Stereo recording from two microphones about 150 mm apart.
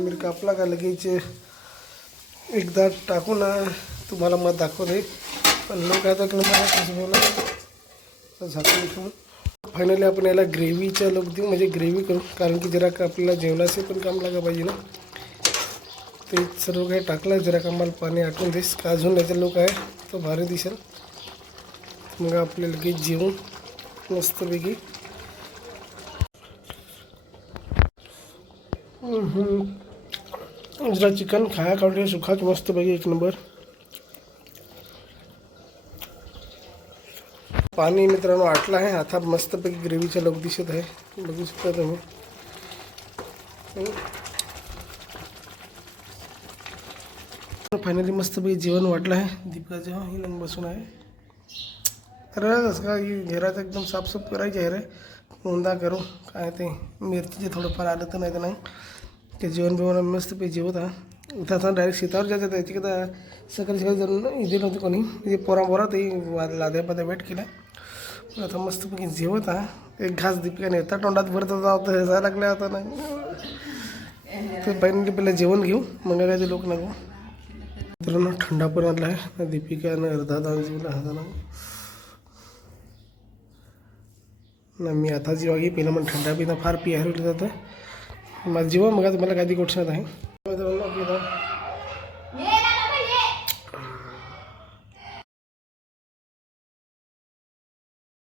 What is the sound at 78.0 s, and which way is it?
A woman's voice, 10° left (ahead or behind).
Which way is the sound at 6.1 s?
15° right (ahead or behind).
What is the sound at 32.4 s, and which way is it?
Speech, 5° right (ahead or behind).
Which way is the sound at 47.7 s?
5° left (ahead or behind).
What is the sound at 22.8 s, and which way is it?
Speech, centre (ahead or behind).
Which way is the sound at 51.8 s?
10° left (ahead or behind).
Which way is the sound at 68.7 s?
10° left (ahead or behind).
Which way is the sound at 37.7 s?
5° left (ahead or behind).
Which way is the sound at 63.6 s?
30° left (ahead or behind).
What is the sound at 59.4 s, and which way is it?
A woman's voice, centre (ahead or behind).